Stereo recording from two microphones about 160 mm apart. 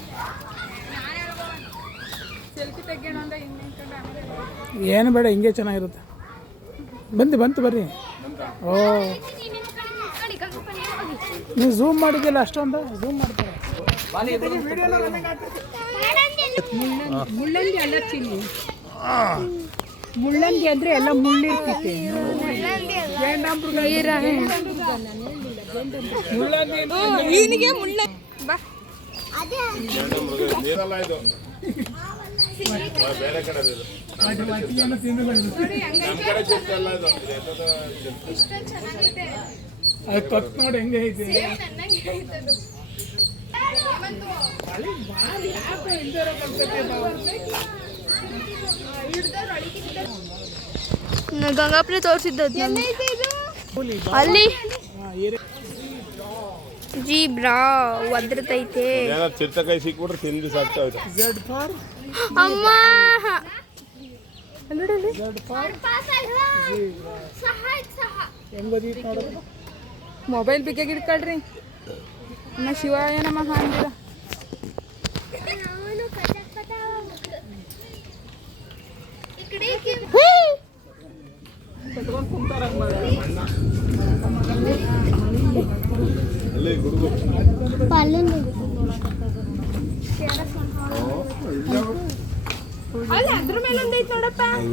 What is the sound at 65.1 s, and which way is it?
Speech, 40° right (ahead or behind).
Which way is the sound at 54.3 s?
Centre (ahead or behind).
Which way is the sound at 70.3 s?
25° right (ahead or behind).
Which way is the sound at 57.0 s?
5° right (ahead or behind).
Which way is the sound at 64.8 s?
20° right (ahead or behind).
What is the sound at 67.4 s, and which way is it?
A child's voice, 65° left (ahead or behind).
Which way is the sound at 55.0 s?
25° right (ahead or behind).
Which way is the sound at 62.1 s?
5° right (ahead or behind).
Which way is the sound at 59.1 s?
25° right (ahead or behind).